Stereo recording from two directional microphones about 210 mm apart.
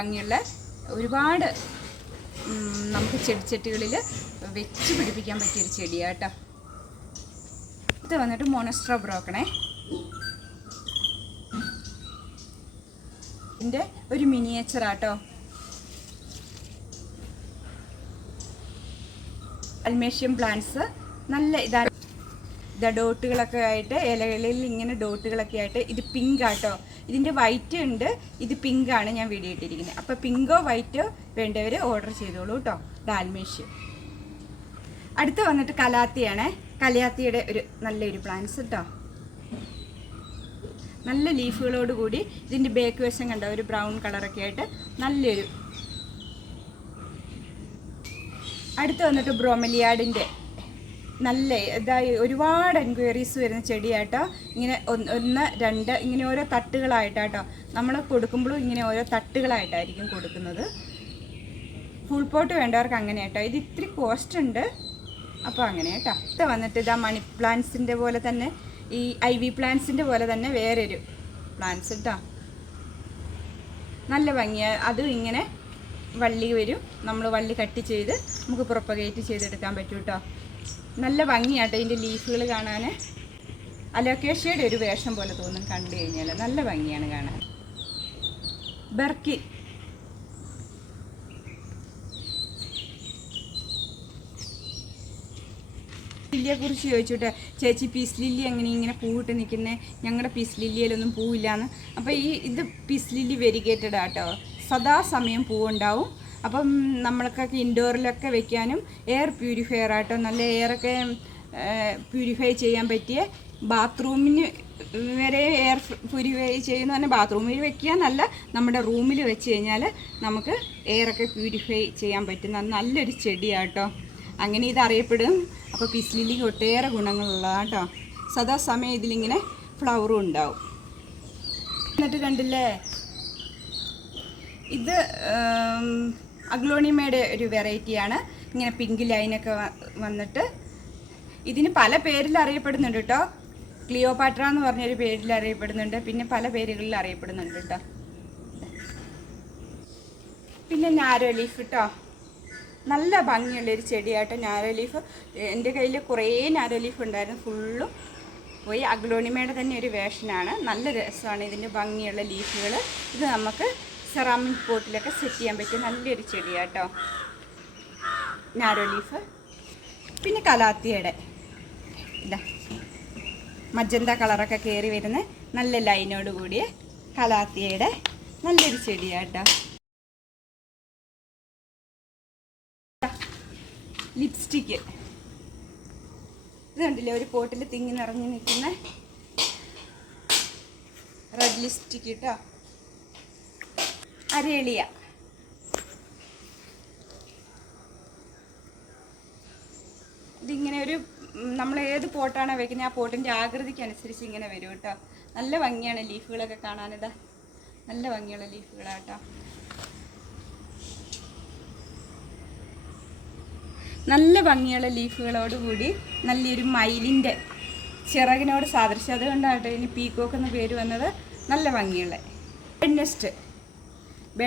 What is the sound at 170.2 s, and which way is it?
Speech, 10° right (ahead or behind).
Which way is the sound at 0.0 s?
Centre (ahead or behind).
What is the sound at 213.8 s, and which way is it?
A woman's voice, 40° right (ahead or behind).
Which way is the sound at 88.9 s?
5° right (ahead or behind).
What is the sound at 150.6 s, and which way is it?
A woman's voice, 5° right (ahead or behind).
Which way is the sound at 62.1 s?
5° right (ahead or behind).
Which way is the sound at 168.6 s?
10° right (ahead or behind).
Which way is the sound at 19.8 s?
5° right (ahead or behind).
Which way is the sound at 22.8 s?
Centre (ahead or behind).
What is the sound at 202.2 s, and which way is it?
A woman's voice, 5° right (ahead or behind).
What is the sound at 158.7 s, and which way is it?
A woman's voice, 5° right (ahead or behind).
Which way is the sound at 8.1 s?
5° right (ahead or behind).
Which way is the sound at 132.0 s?
5° right (ahead or behind).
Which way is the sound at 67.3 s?
Centre (ahead or behind).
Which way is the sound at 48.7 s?
Centre (ahead or behind).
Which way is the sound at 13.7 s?
5° right (ahead or behind).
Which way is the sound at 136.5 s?
5° right (ahead or behind).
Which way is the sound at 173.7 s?
5° right (ahead or behind).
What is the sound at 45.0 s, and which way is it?
A woman's voice, 5° right (ahead or behind).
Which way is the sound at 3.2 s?
Centre (ahead or behind).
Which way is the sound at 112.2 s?
10° right (ahead or behind).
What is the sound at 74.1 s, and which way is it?
A woman's voice, centre (ahead or behind).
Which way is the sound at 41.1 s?
Centre (ahead or behind).